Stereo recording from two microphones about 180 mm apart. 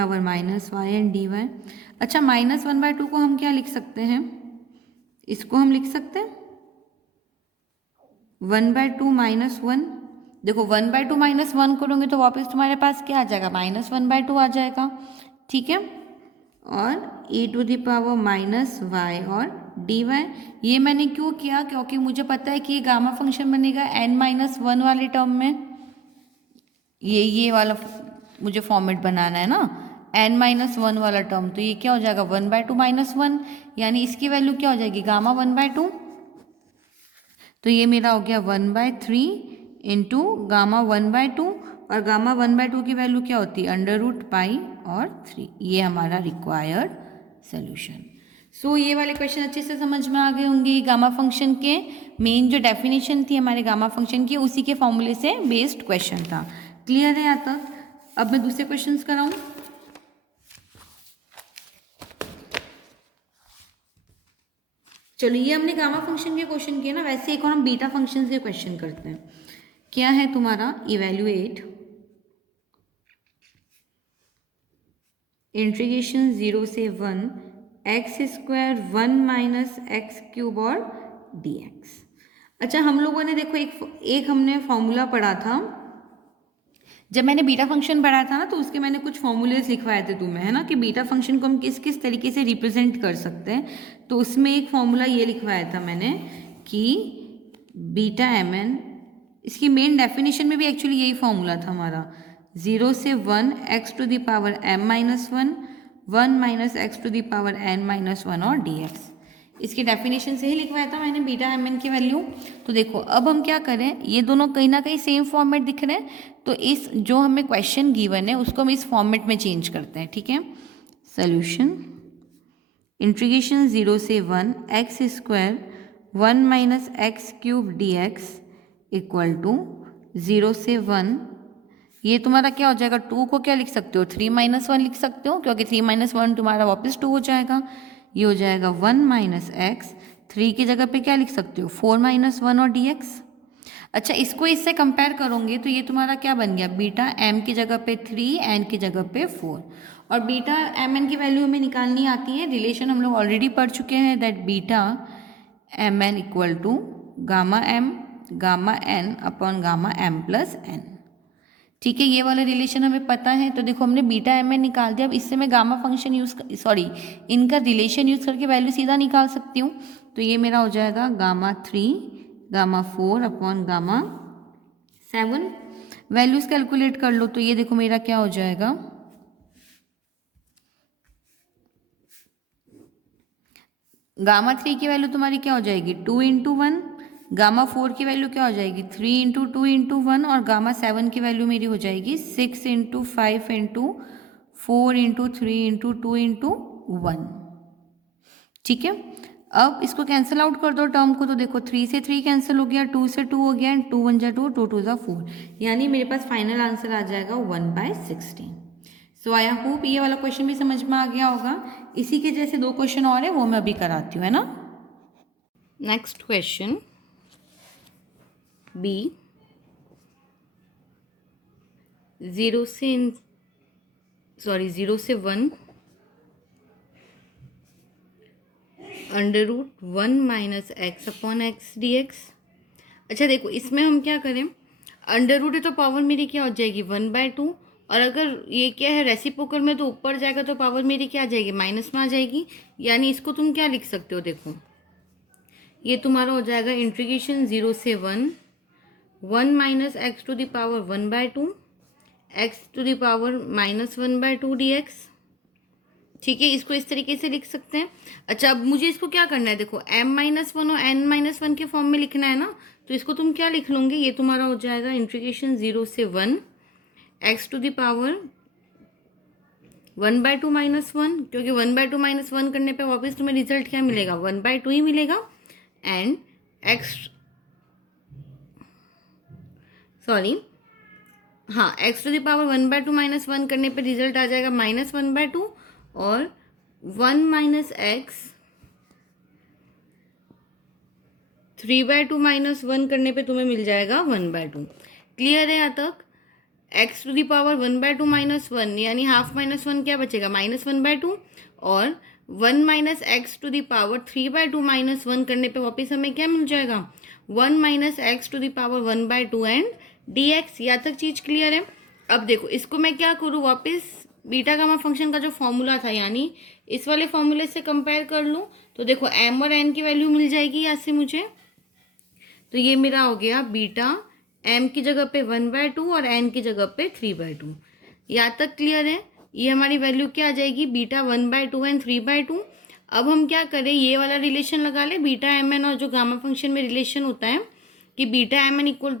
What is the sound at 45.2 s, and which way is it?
A woman's voice, 55° right (ahead or behind).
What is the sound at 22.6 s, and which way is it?
A woman's voice, 45° right (ahead or behind).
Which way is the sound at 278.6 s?
45° left (ahead or behind).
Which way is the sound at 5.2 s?
60° right (ahead or behind).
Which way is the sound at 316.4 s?
35° left (ahead or behind).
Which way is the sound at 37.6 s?
55° right (ahead or behind).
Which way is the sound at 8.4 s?
60° right (ahead or behind).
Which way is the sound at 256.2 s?
45° left (ahead or behind).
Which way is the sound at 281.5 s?
60° left (ahead or behind).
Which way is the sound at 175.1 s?
65° right (ahead or behind).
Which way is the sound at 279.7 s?
60° left (ahead or behind).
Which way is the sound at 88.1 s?
55° right (ahead or behind).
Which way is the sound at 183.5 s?
60° right (ahead or behind).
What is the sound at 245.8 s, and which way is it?
Speech, 55° left (ahead or behind).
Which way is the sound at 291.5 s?
40° left (ahead or behind).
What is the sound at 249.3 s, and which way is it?
A woman's voice, 55° left (ahead or behind).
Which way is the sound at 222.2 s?
55° left (ahead or behind).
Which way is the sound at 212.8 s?
40° right (ahead or behind).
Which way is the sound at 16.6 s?
60° right (ahead or behind).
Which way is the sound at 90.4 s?
60° right (ahead or behind).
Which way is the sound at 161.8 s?
50° right (ahead or behind).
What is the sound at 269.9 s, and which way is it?
A woman's voice, 55° left (ahead or behind).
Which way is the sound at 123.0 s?
60° right (ahead or behind).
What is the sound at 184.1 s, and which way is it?
A woman's voice, 50° right (ahead or behind).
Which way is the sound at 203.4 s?
55° right (ahead or behind).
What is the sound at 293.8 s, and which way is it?
A woman's voice, 45° left (ahead or behind).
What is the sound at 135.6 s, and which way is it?
A woman's voice, 50° right (ahead or behind).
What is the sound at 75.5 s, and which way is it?
A woman's voice, 60° right (ahead or behind).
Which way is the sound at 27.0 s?
40° right (ahead or behind).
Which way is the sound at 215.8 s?
25° left (ahead or behind).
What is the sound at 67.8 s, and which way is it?
A woman's voice, 65° right (ahead or behind).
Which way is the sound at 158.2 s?
50° right (ahead or behind).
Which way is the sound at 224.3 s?
50° left (ahead or behind).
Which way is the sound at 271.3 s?
50° left (ahead or behind).